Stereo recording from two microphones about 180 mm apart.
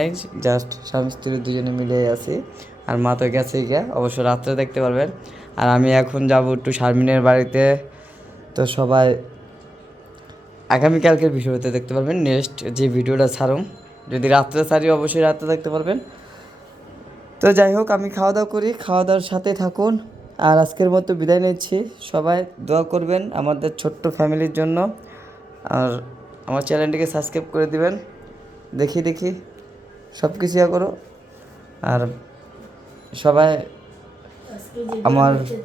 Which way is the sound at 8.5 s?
30° right (ahead or behind).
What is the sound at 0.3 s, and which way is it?
Speech, 15° right (ahead or behind).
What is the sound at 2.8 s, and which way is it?
Speech, 10° right (ahead or behind).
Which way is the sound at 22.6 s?
35° right (ahead or behind).